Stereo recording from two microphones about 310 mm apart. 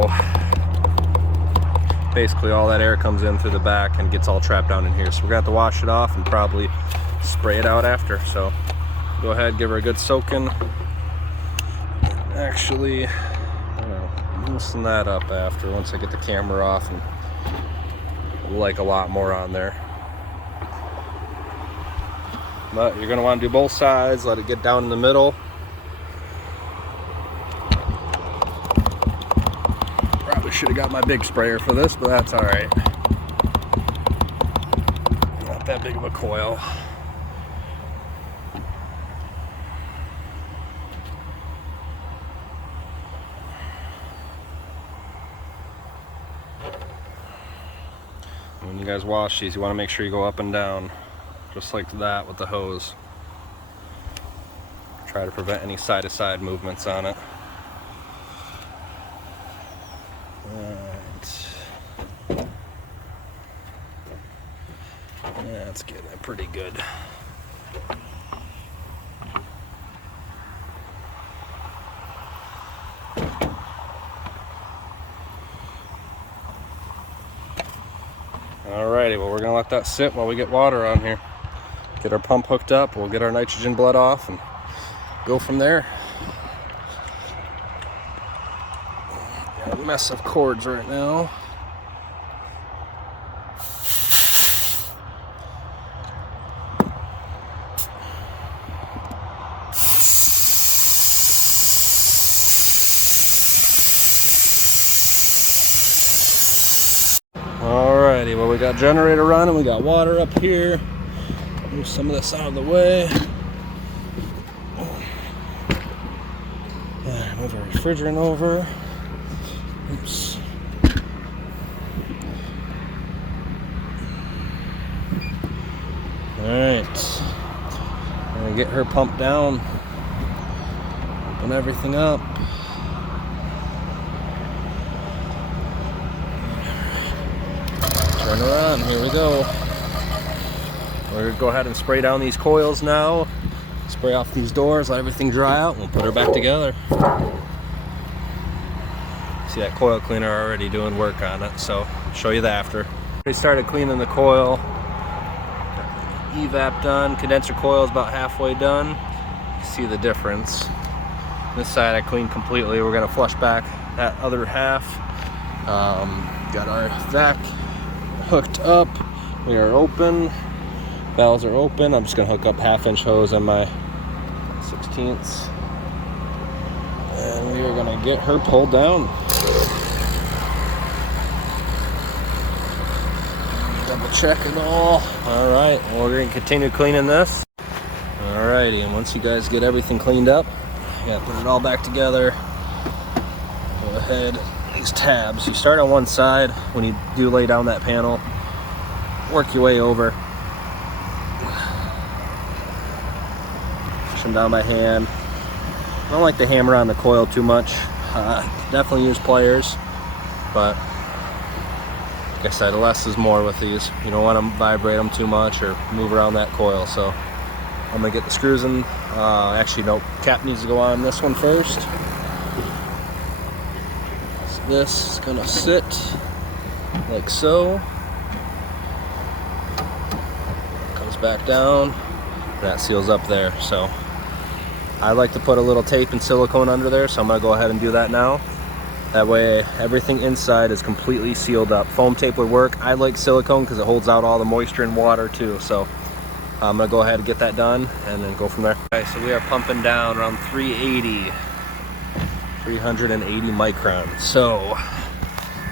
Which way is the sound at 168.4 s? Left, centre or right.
Centre.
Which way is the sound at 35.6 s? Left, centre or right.
Centre.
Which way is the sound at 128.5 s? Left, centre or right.
Centre.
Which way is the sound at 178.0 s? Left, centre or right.
Centre.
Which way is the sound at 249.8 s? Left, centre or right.
Centre.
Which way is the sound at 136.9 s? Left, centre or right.
Centre.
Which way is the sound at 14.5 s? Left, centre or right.
Centre.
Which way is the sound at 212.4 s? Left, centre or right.
Centre.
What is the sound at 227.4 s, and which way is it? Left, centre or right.
Speech, centre.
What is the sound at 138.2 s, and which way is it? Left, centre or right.
Speech, centre.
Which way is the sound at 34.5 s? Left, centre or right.
Centre.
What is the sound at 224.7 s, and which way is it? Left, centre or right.
Speech, centre.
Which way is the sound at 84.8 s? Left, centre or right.
Centre.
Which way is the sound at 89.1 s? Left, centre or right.
Right.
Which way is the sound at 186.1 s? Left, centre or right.
Centre.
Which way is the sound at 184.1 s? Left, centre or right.
Centre.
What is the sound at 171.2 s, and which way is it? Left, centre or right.
Speech, right.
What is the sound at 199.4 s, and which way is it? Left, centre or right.
Speech, centre.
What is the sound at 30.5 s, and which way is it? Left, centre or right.
Speech, centre.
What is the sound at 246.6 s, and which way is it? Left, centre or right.
Speech, centre.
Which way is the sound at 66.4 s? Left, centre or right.
Centre.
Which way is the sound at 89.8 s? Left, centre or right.
Centre.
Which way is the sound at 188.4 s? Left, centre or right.
Centre.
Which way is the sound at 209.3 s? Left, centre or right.
Centre.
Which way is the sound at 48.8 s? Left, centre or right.
Centre.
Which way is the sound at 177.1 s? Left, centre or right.
Centre.